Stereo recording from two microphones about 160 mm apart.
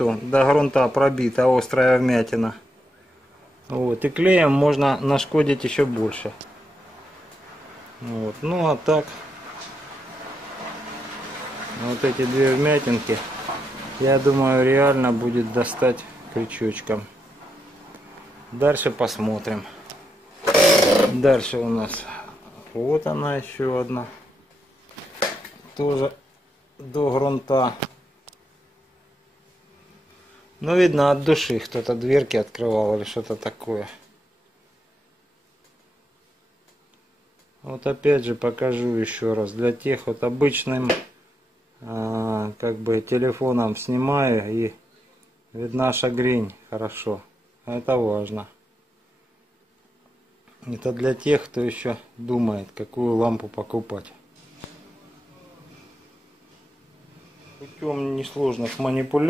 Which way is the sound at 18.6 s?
10° right (ahead or behind).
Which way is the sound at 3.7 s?
10° right (ahead or behind).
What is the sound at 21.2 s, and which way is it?
Speech, 5° left (ahead or behind).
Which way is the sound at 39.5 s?
10° right (ahead or behind).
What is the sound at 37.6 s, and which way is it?
Speech, 10° right (ahead or behind).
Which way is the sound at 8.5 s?
Centre (ahead or behind).